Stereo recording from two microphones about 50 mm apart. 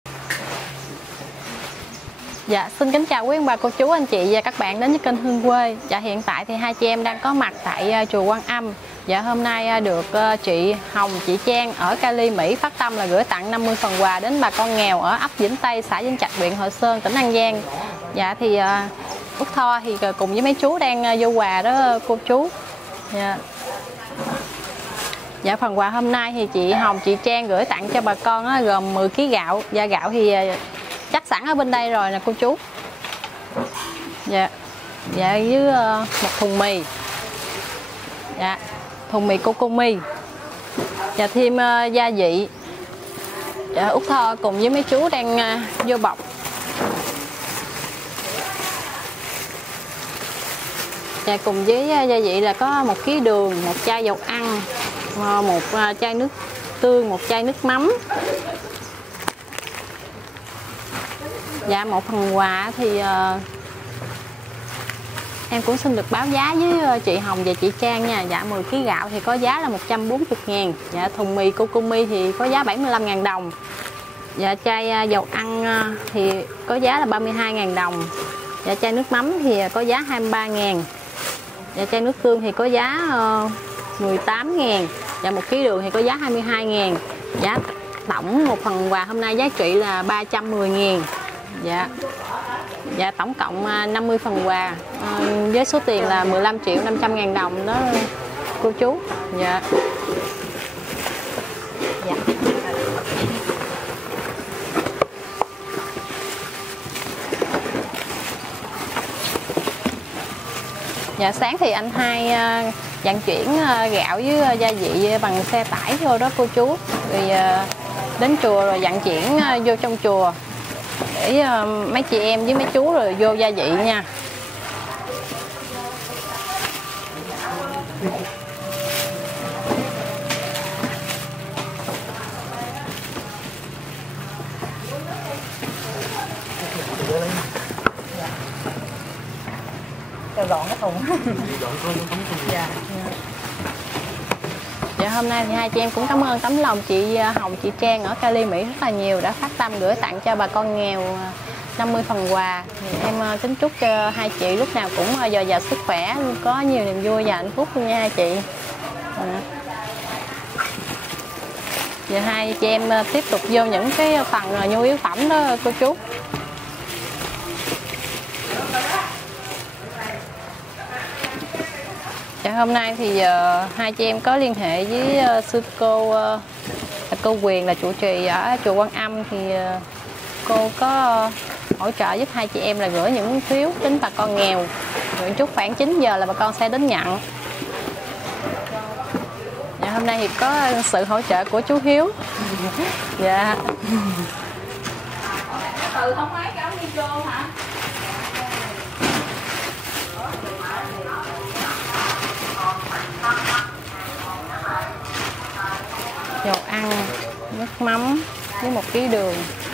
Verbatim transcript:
Dạ, xin kính chào quý ông bà cô chú anh chị và các bạn đến với kênh Hương Quê. Dạ, hiện tại thì hai chị em đang có mặt tại chùa Quan Âm. Dạ, hôm nay được chị Hồng, chị Trang ở Cali, Mỹ phát tâm là gửi tặng năm mươi phần quà đến bà con nghèo ở ấp Vĩnh Tây, xã Vĩnh Trạch, huyện Hội Sơn, tỉnh An Giang. Dạ, thì Út Tho thì cùng với mấy chú đang vô quà đó cô chú. Dạ. Dạ, phần quà hôm nay thì chị Hồng, chị Trang gửi tặng cho bà con đó, gồm mười ki gạo. Và gạo thì chắc sẵn ở bên đây rồi nè cô chú. Dạ. Dạ, với uh, một thùng mì. Dạ, thùng mì Cocomi. Và thêm uh, gia vị. Dạ, Út Tho cùng với mấy chú đang uh, vô bọc. Dạ, cùng với uh, gia vị là có một ký đường, một chai dầu ăn, uh, một uh, chai nước tương, một chai nước mắm. Dạ, một phần quà thì uh, em cũng xin được báo giá với chị Hồng và chị Trang nha. Dạ, mười ki gạo thì có giá là một trăm bốn mươi ngàn. Dạ, thùng mì Cocomi thì có giá bảy mươi lăm ngàn đồng. Dạ, chai dầu ăn thì có giá là ba mươi hai ngàn đồng. Dạ, chai nước mắm thì có giá hai mươi ba ngàn. Dạ, chai nước tương thì có giá uh, mười tám ngàn. Dạ, một ký đường thì có giá hai mươi hai ngàn. Dạ, tổng một phần quà hôm nay giá trị là ba trăm mười ngàn. Dạ. Dạ, tổng cộng năm mươi phần quà với số tiền là mười lăm triệu năm trăm ngàn đồng đó cô chú. Dạ. Dạ. Dạ, sáng thì anh hai vận chuyển gạo với gia vị bằng xe tải vô đó cô chú. Rồi đến chùa rồi vận chuyển vô trong chùa để uh, mấy chị em với mấy chú rồi vô gia vị nha. Cho gọn cái thùng. Dạ. Dạ, hôm nay thì hai chị em cũng cảm ơn tấm lòng chị Hồng, chị Trang ở Cali, Mỹ rất là nhiều đã phát tâm gửi tặng cho bà con nghèo năm mươi phần quà. Thì em kính chúc cho hai chị lúc nào cũng dồi dào sức khỏe, luôn có nhiều niềm vui và hạnh phúc luôn nha hai chị. Giờ hai chị em tiếp tục vô những cái phần nhu yếu phẩm đó cô chú. Dạ, hôm nay thì uh, hai chị em có liên hệ với uh, sư cô uh, cô Quyền là trụ trì ở chùa Quan Âm, thì uh, cô có uh, hỗ trợ giúp hai chị em là gửi những phiếu đến bà con nghèo. Rồi chút khoảng chín giờ là bà con sẽ đến nhận. Dạ, hôm nay thì có sự hỗ trợ của chú Hiếu. Dạ. Từ không máy cáo đi cô hả? Dầu ăn, nước mắm với một ký đường.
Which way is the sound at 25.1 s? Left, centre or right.
Centre.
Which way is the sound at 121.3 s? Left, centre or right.
Centre.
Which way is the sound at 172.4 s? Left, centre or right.
Centre.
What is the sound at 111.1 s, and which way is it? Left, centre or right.
Speech, centre.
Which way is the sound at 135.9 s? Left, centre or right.
Centre.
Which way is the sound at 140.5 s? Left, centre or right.
Left.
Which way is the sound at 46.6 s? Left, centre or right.
Centre.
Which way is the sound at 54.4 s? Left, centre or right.
Centre.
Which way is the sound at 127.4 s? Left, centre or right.
Centre.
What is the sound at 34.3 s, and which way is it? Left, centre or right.
A woman's voice, centre.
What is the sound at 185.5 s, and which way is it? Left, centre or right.
Speech, centre.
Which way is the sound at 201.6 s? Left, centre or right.
Centre.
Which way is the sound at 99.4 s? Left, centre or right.
Centre.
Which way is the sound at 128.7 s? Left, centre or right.
Centre.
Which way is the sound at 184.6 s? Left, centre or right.
Left.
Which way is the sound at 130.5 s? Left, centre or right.
Centre.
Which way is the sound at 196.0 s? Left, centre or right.
Centre.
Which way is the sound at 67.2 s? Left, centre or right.
Centre.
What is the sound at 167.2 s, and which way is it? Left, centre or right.
Music, left.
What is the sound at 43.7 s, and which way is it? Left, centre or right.
A woman's voice, centre.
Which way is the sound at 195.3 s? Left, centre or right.
Centre.